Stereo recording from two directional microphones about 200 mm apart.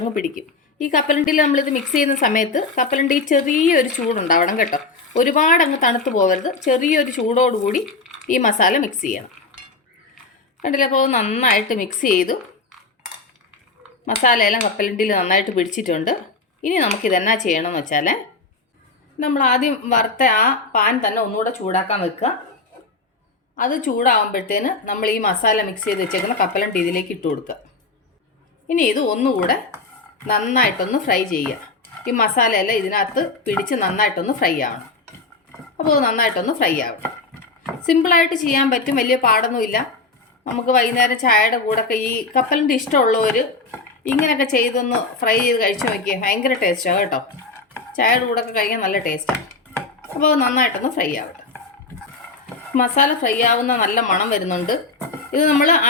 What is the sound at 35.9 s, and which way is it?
A woman's voice, 45° left (ahead or behind).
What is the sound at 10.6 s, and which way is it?
A woman's voice, 40° left (ahead or behind).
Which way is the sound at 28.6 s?
40° left (ahead or behind).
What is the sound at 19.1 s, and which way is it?
Speech, 40° left (ahead or behind).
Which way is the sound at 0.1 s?
40° left (ahead or behind).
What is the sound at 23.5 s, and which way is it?
A woman's voice, 40° left (ahead or behind).